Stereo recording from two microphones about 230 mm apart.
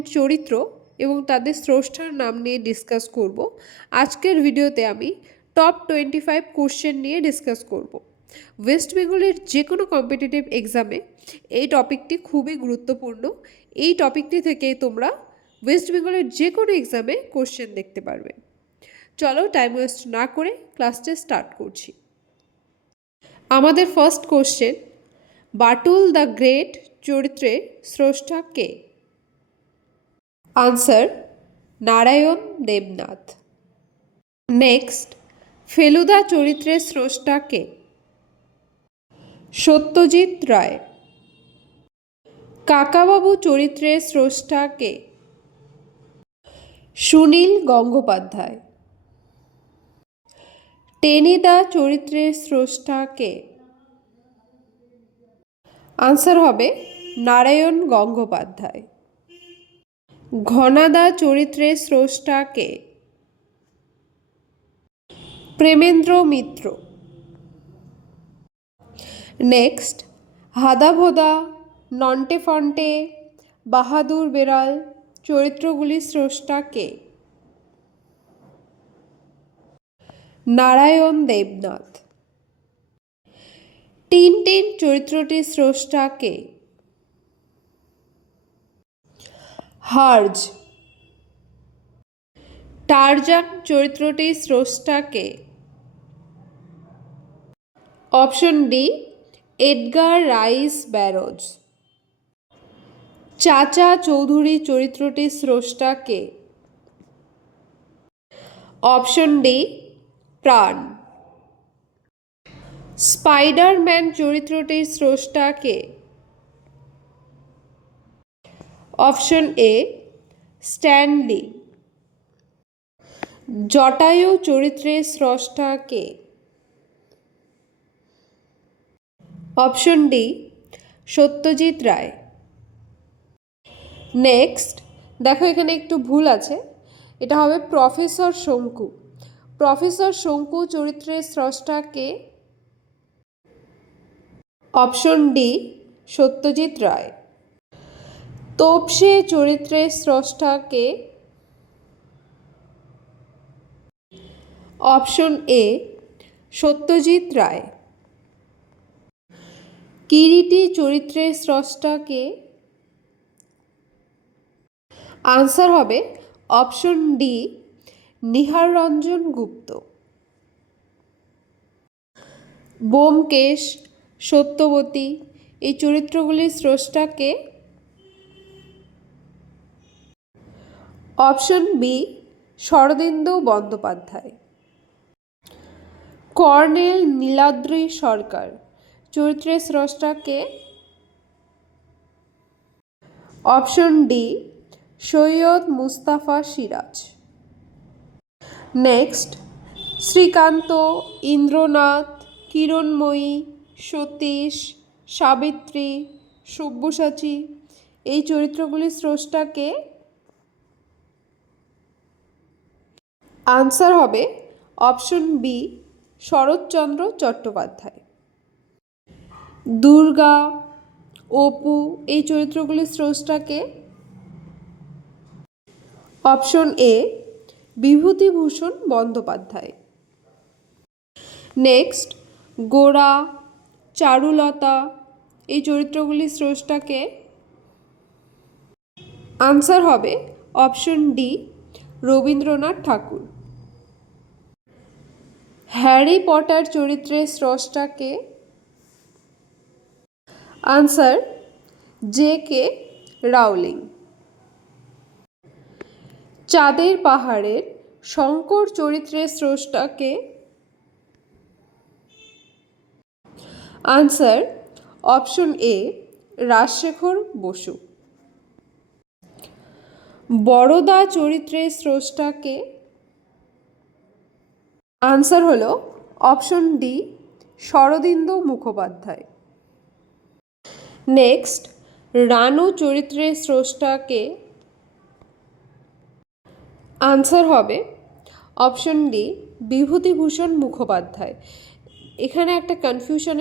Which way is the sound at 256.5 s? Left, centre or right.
Right.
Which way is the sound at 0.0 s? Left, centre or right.
Right.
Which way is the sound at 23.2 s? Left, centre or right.
Right.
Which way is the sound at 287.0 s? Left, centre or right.
Right.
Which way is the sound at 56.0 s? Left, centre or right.
Right.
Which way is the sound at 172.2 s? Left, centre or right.
Centre.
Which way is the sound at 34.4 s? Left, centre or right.
Right.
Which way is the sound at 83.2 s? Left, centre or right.
Right.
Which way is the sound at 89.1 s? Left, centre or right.
Right.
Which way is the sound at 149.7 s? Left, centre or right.
Right.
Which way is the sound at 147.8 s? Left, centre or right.
Right.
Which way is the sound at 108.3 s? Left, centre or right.
Right.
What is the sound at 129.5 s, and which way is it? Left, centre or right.
A woman's voice, right.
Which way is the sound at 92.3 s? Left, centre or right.
Right.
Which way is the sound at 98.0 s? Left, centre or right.
Right.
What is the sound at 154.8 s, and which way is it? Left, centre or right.
A woman's voice, right.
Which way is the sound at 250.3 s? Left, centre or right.
Right.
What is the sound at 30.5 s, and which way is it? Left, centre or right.
A woman's voice, right.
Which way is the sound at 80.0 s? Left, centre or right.
Right.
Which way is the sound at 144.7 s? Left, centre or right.
Right.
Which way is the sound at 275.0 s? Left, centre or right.
Right.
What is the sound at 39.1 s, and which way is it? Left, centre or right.
A woman's voice, right.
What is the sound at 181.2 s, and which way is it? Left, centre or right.
A woman's voice, right.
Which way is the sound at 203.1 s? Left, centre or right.
Right.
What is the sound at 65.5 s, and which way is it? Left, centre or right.
A woman's voice, right.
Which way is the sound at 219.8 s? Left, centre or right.
Right.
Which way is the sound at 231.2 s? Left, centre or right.
Right.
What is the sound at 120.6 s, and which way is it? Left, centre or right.
A woman's voice, right.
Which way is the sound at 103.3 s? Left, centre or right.
Right.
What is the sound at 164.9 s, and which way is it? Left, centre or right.
A woman's voice, right.